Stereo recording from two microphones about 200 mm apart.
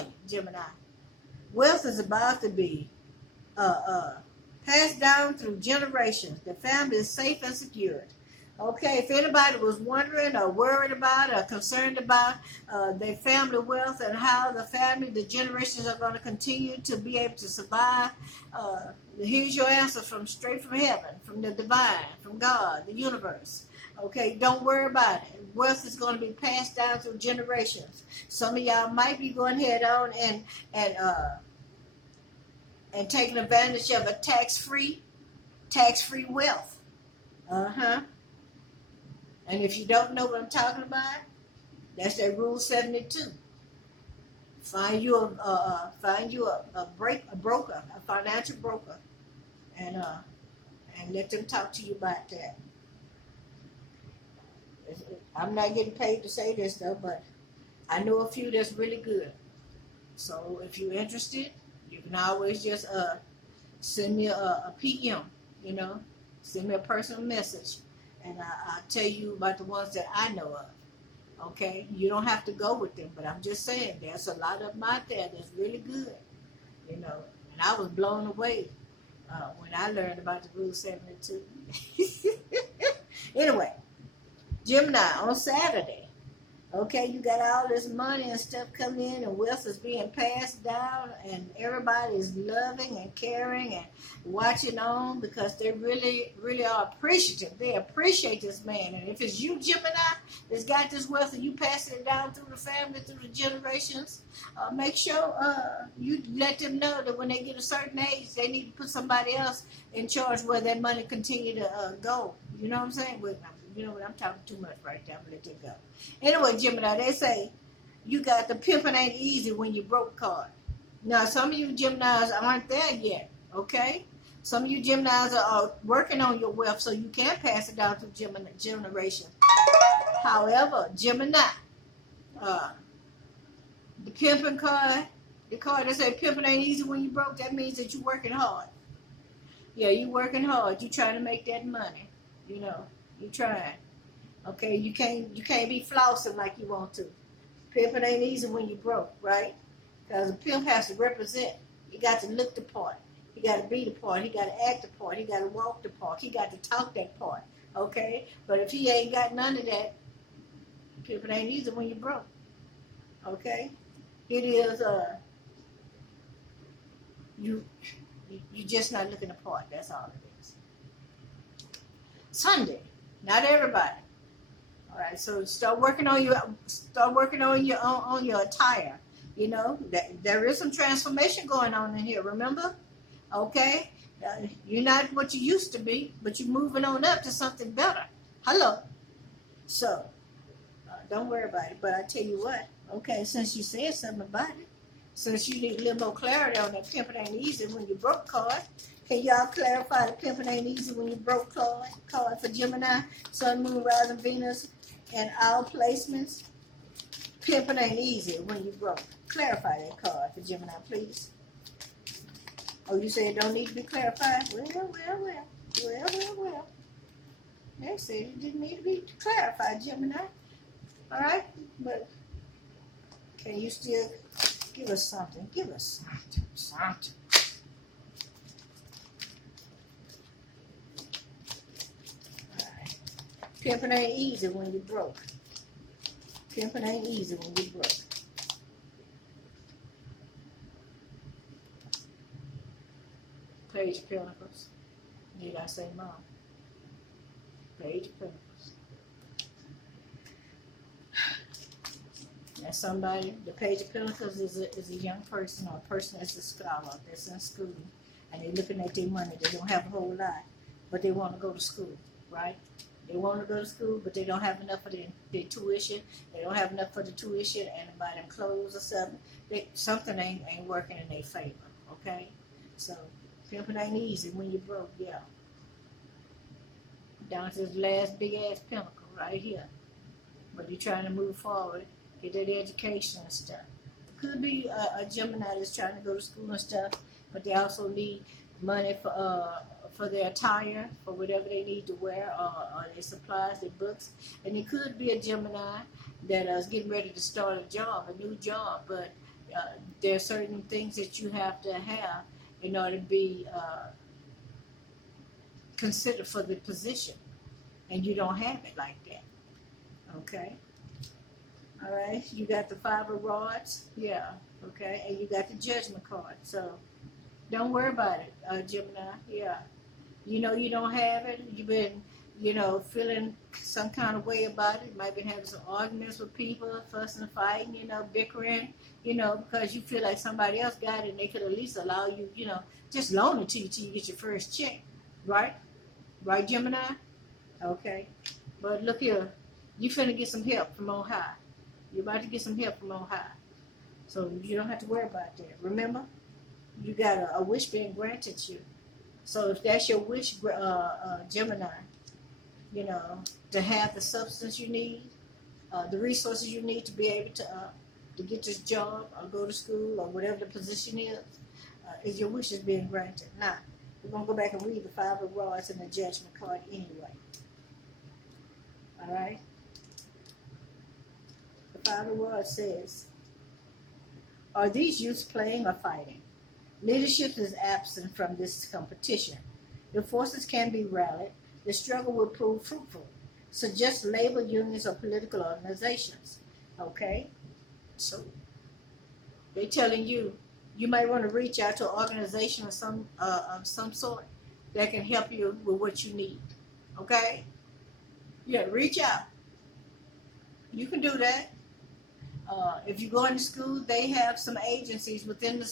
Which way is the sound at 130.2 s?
15° left (ahead or behind).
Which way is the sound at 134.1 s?
20° left (ahead or behind).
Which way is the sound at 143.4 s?
15° left (ahead or behind).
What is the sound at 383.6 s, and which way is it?
Speech, 10° left (ahead or behind).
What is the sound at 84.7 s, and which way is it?
A woman's voice, 15° left (ahead or behind).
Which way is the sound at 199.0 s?
15° left (ahead or behind).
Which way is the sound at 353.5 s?
15° left (ahead or behind).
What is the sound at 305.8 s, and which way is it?
Speech, 15° left (ahead or behind).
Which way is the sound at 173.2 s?
20° left (ahead or behind).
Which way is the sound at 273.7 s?
15° left (ahead or behind).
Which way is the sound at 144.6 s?
15° left (ahead or behind).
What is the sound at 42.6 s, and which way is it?
Speech, 20° left (ahead or behind).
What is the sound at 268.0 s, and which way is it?
A woman's voice, 15° left (ahead or behind).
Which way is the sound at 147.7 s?
15° left (ahead or behind).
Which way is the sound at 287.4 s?
15° left (ahead or behind).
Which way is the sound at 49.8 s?
20° left (ahead or behind).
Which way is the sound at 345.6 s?
15° left (ahead or behind).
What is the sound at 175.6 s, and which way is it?
A woman's voice, 15° left (ahead or behind).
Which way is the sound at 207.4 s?
15° left (ahead or behind).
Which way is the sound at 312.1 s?
15° left (ahead or behind).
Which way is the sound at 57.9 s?
20° left (ahead or behind).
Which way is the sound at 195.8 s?
20° left (ahead or behind).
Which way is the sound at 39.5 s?
15° left (ahead or behind).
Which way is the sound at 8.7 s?
15° left (ahead or behind).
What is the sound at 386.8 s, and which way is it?
Speech, 15° left (ahead or behind).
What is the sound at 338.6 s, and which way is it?
A woman's voice, 20° left (ahead or behind).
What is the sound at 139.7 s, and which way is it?
A woman's voice, 15° left (ahead or behind).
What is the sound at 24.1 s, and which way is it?
Speech, 15° left (ahead or behind).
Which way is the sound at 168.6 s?
20° left (ahead or behind).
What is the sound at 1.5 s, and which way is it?
Speech, 15° left (ahead or behind).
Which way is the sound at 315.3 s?
15° left (ahead or behind).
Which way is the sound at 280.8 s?
15° left (ahead or behind).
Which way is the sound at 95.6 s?
15° left (ahead or behind).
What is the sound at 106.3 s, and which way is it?
A woman's voice, 15° left (ahead or behind).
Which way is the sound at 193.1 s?
5° left (ahead or behind).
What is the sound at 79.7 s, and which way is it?
A woman's voice, 15° left (ahead or behind).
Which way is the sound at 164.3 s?
15° left (ahead or behind).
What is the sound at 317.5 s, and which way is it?
A woman's voice, 15° left (ahead or behind).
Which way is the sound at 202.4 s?
15° left (ahead or behind).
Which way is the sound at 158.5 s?
20° left (ahead or behind).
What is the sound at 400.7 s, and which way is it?
Speech, 15° left (ahead or behind).